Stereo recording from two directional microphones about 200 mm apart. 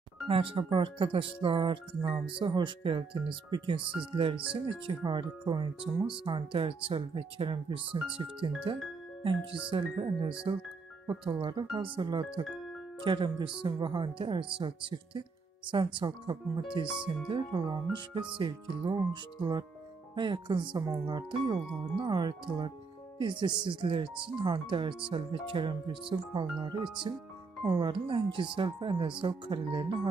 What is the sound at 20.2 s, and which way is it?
Speech, 25° right (ahead or behind).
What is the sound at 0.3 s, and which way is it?
Speech, 25° right (ahead or behind).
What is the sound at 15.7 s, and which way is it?
Speech, 25° right (ahead or behind).